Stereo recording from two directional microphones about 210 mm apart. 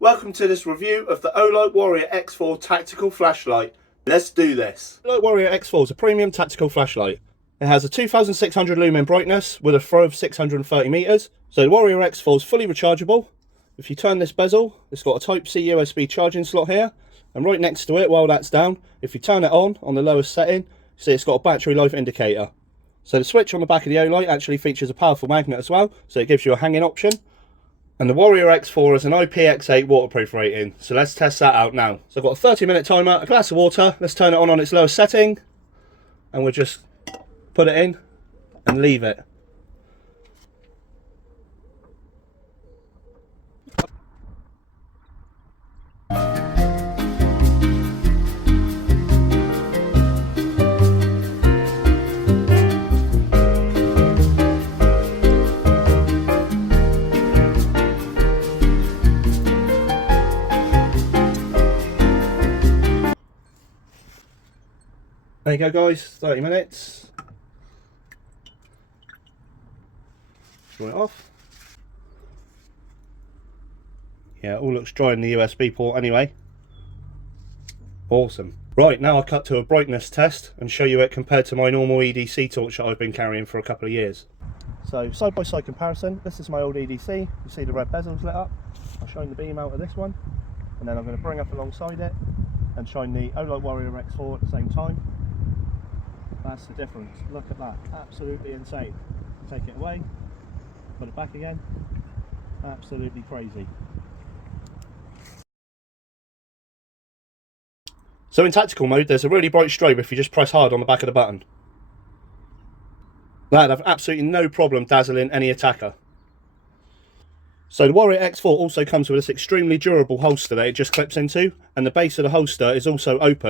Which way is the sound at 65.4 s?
40° right (ahead or behind).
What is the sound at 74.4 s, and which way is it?
Speech, 45° right (ahead or behind).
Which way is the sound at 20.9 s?
25° right (ahead or behind).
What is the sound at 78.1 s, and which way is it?
Speech, 50° right (ahead or behind).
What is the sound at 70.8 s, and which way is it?
Speech, 45° right (ahead or behind).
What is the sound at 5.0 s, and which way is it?
Speech, 35° right (ahead or behind).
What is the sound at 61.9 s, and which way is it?
Music, centre (ahead or behind).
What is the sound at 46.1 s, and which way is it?
Music, centre (ahead or behind).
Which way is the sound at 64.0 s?
30° left (ahead or behind).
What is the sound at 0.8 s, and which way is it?
Speech, 15° right (ahead or behind).